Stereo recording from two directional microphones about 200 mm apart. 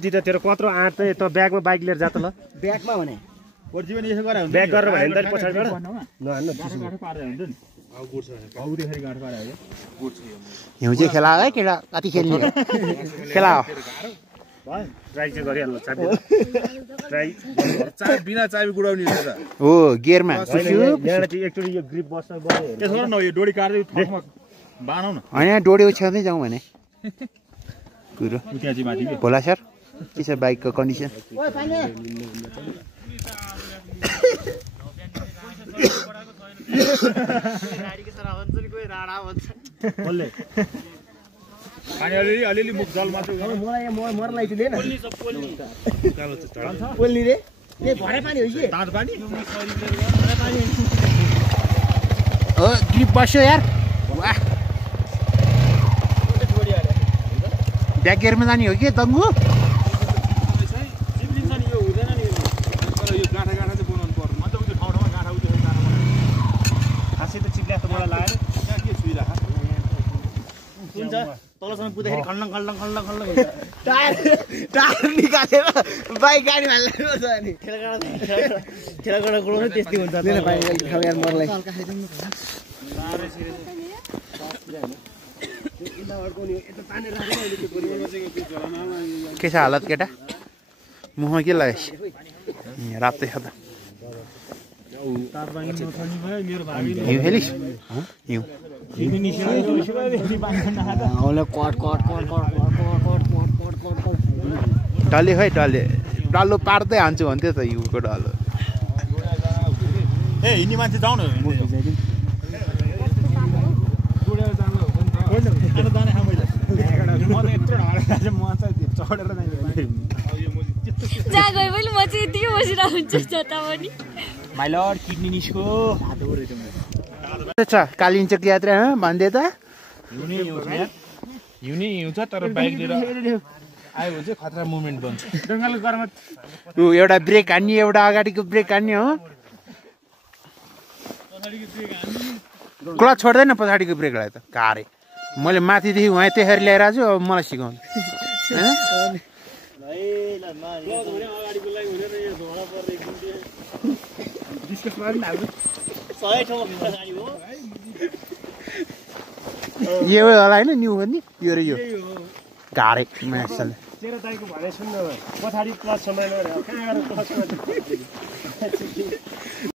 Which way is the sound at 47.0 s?
60° left (ahead or behind).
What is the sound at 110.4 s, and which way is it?
Speech, 20° left (ahead or behind).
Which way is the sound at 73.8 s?
35° left (ahead or behind).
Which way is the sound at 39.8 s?
20° right (ahead or behind).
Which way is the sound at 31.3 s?
45° left (ahead or behind).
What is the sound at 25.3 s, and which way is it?
Speech, 15° right (ahead or behind).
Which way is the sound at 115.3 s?
45° left (ahead or behind).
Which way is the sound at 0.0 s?
55° right (ahead or behind).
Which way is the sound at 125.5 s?
15° right (ahead or behind).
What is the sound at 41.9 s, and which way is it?
Speech, 60° right (ahead or behind).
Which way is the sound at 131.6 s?
5° right (ahead or behind).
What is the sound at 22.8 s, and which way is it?
Speech, 90° right.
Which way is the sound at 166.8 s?
35° right (ahead or behind).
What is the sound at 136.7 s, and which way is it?
Speech, 5° right (ahead or behind).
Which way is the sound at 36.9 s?
15° right (ahead or behind).